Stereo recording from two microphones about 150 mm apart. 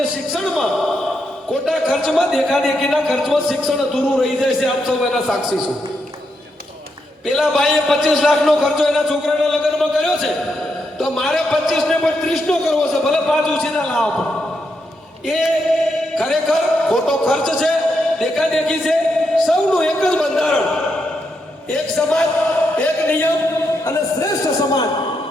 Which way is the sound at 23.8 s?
20° left (ahead or behind).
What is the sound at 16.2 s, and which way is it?
A man's voice, centre (ahead or behind).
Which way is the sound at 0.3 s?
Centre (ahead or behind).